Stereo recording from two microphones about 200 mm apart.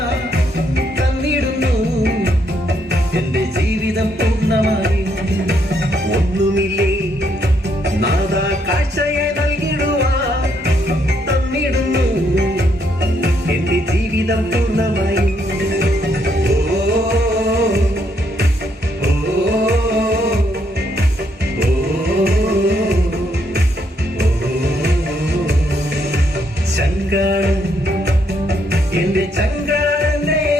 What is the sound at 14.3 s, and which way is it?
Music, 55° right (ahead or behind).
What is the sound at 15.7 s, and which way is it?
Music, 55° right (ahead or behind).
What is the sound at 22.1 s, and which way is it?
Music, 50° right (ahead or behind).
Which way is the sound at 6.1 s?
55° right (ahead or behind).